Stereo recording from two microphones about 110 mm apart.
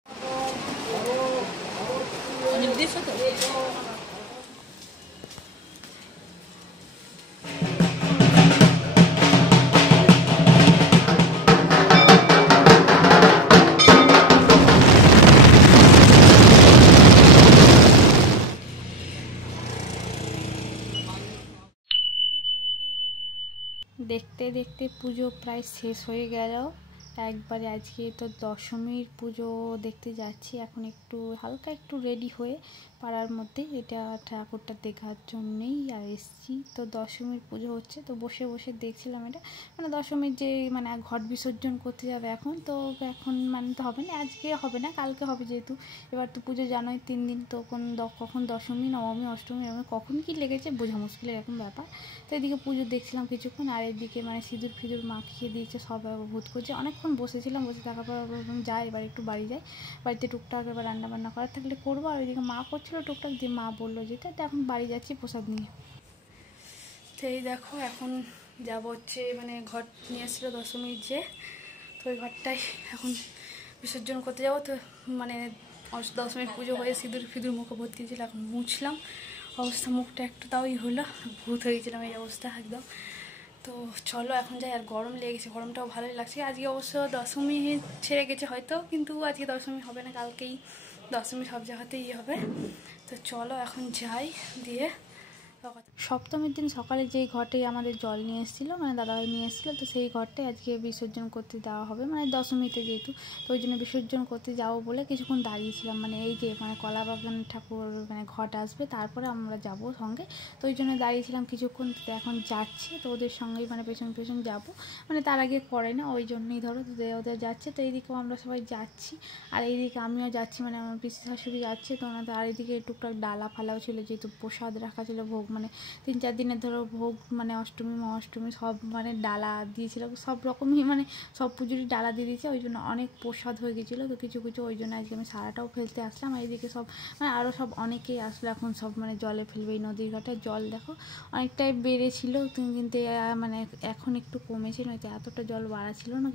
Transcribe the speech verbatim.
দেখতে দেখতে পুজো প্রায় শেষ হয়ে গেল একবারে। আজকে তো দশমীর পুজো দেখতে যাচ্ছি। এখন একটু হালকা একটু রেডি হয়ে পাড়ার মধ্যে এটা ঠাকুরটা দেখার জন্যেই আর এসেছি। তো দশমীর পুজো হচ্ছে, তো বসে বসে দেখছিলাম এটা, মানে দশমীর যে মানে ঘট বিসর্জন করতে যাবে এখন, তো এখন মানে তো হবে না, আজকে হবে না, কালকে হবে, যেহেতু এবার তো পুজো জানোই তিন দিন, তো কোন কখন দশমী নবমী অষ্টমী এরকম কখন কি লেগেছে বোঝা মুশকিল এরকম ব্যাপার। তো এদিকে পুজো দেখছিলাম কিছুক্ষণ, আর এদিকে মানে সিঁদুর ফিঁদুর মাখিয়ে দিয়েছে, সবাই ভূত করছে। অনেকক্ষণ বসেছিলাম, বসে থাকার পর যাই এবার একটু বাড়ি যাই, বাড়িতে টুকটাক এবার রান্না বান্না করার থাকলে করবো। আর ওইদিকে মা করছিলো টুকটাক, দিয়ে মা বললো যেতে, তো এখন বাড়ি যাচ্ছি প্রসাদ নিয়ে। তো এই দেখো এখন যাবো হচ্ছে মানে ঘট নিয়ে এসেছিলো দশমীর যে, তো ওই ঘরটাই এখন বিসর্জন করতে যাবো। তো মানে দশমীর পুজো হয়ে সিঁদুর ফিঁদুর মুখে ভর্তি ছিল, এখন মুছলাম, অবস্থা মুখটা একটু তাওই হলো, ভূত হয়ে গেছিলাম এই অবস্থা একদম। তো চলো এখন যাই। আর গরম লেগেছে, গরমটাও ভালোই লাগছে। আজকে অবশ্য দশমী ছেড়ে গেছে হয়তো, কিন্তু আজকে দশমী হবে না, কালকেই দশমী সব জায়গাতেই হবে। তো চলো এখন যাই। দিয়ে সপ্তমীর দিন সকালে যেই ঘটে আমাদের জল নিয়ে এসেছিলো, মানে দাদাভাই নিয়ে এসেছিলো, তো সেই ঘরটাই আজকে বিসর্জন করতে দেওয়া হবে, মানে দশমীতে যেহেতু, তো ওই জন্য বিসর্জন করতে যাবো বলে কিছুক্ষণ দাঁড়িয়েছিলাম। মানে এই যে মানে কলাবাগান ঠাকুর মানে ঘট আসবে, তারপরে আমরা যাব সঙ্গে, তো ওই জন্য দাঁড়িয়েছিলাম কিছুক্ষণ। তো এখন যাচ্ছে, তো ওদের সঙ্গেই মানে পেছন পেছন যাব, মানে তার আগে করে না, ওই জন্যই ধরো ওদের যাচ্ছে। তো এইদিকেও আমরা সবাই যাচ্ছি, আর এইদিকে আমিও যাচ্ছি, মানে আমার পিসি শাশুড়ি যাচ্ছে। তো ওনাদের আর এইদিকে টুকটাক ডালা ফালাও ছিল, যেহেতু প্রসাদ রাখা ছিল, ভোগ মানে তিন চার দিনের ধরো ভোগ, মানে অষ্টমী মহাষ্টমী সব মানে ডালা দিয়েছিল, সব রকমই মানে সব পুজোরই ডালা দিয়ে দিয়েছে, ওই জন্য অনেক প্রসাদ হয়ে গেছিলো। তো কিছু কিছু ওই জন্য আজকে আমি সারাটাও ফেলতে আসলাম। আর এইদিকে সব মানে আরও সব অনেকেই আসলো, এখন সব মানে জলে ফেলবে। এই নদীর ঘাটে জল দেখো অনেকটাই বেড়েছিল, কিন্তু মানে এখন একটু কমেছে, নয়তো এতটা জল বাড়া ছিল না।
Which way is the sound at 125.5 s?
45° left (ahead or behind).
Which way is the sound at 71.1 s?
15° right (ahead or behind).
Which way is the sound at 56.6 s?
45° left (ahead or behind).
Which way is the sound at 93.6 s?
5° right (ahead or behind).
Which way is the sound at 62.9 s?
45° left (ahead or behind).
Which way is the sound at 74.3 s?
10° right (ahead or behind).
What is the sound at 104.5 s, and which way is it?
A woman's voice, 45° left (ahead or behind).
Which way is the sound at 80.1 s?
15° right (ahead or behind).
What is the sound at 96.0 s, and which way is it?
A woman's voice, 40° left (ahead or behind).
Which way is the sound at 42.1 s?
45° left (ahead or behind).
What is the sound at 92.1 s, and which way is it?
A woman's voice, 15° right (ahead or behind).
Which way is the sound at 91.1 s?
20° left (ahead or behind).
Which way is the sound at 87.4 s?
20° right (ahead or behind).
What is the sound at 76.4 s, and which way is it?
A woman's voice, 15° right (ahead or behind).